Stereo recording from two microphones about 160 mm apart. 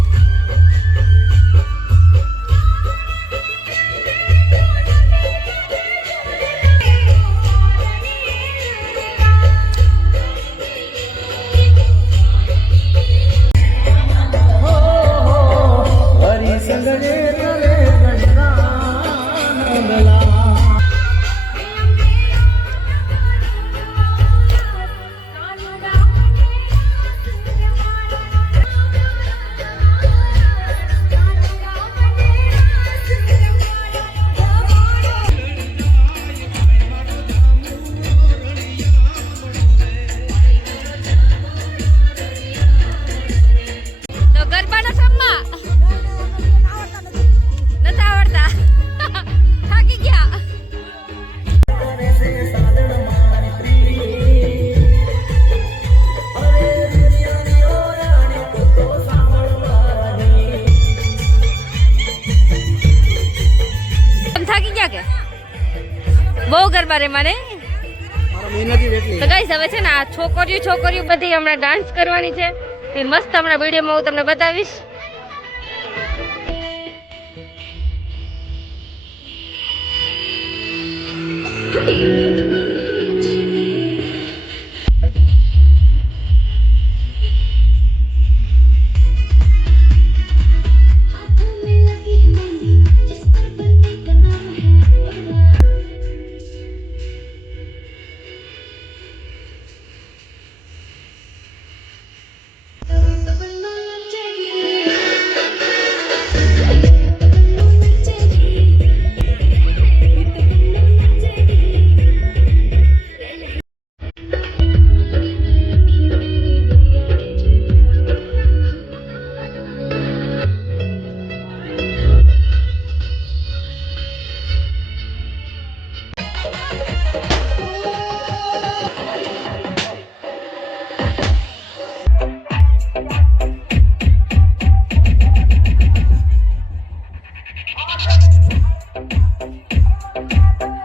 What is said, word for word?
બહુ ગરબા રે મને તો ગાઈસ હવે છે ને આ છોકરીઓ છોકરીઓ બધી હમણાં ડાન્સ કરવાની છે એ મસ્ત હમણાં વિડીયોમાં હું તમને બતાવીશ.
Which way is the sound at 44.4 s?
Centre (ahead or behind).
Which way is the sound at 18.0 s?
15° right (ahead or behind).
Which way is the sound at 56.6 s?
60° right (ahead or behind).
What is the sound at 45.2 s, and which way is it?
Music, 30° left (ahead or behind).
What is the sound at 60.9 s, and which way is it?
Music, 70° right (ahead or behind).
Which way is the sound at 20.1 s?
35° right (ahead or behind).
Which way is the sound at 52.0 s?
75° left (ahead or behind).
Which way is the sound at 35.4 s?
70° right (ahead or behind).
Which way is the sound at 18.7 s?
35° right (ahead or behind).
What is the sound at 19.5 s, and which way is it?
Music, 50° right (ahead or behind).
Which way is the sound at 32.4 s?
80° left.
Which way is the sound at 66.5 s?
5° left (ahead or behind).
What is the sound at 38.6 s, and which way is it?
Music, 60° right (ahead or behind).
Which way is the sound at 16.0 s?
30° left (ahead or behind).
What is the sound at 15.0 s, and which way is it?
Music, 25° right (ahead or behind).